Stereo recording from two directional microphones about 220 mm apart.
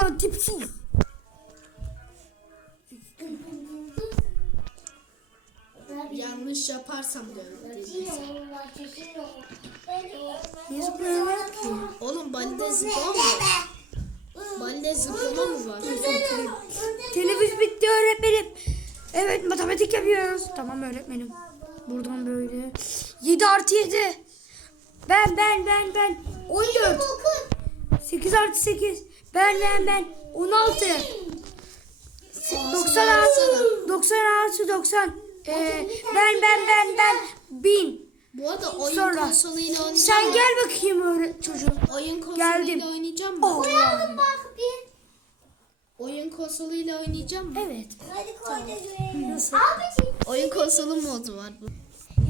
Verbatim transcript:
Tipsiz. Yanlış yaparsam dövdüm. Hiç böyle ki. Oğlum balde zıplama mı? Balde zıplama mı var? Teneffüs bitti öğretmenim. Evet matematik yapıyoruz. Tamam öğretmenim. Buradan böyle. yedi artı yedi. Ben ben ben ben. on dört. sekiz artı sekiz. Ben ben ben. on altı. doksan artı doksan artı doksan. Ee, ben ben ben ben. bin. Bu arada oyun Sonra, konsoluyla oynayacağım. Sen gel bakayım öyle çocuğum. Oyun konsoluyla Geldim. oynayacağım mı? Oh, yani. bak bir. Oyun konsoluyla oynayacağım mı? Evet. Hadi tamam. Nasıl? Oyun konsolu modu var bu.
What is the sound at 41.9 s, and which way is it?
A woman's voice, 25° left (ahead or behind).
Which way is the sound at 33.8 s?
5° left (ahead or behind).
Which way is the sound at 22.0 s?
5° left (ahead or behind).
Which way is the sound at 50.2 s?
5° left (ahead or behind).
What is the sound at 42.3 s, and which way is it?
A woman's voice, 5° left (ahead or behind).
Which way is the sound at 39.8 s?
25° left (ahead or behind).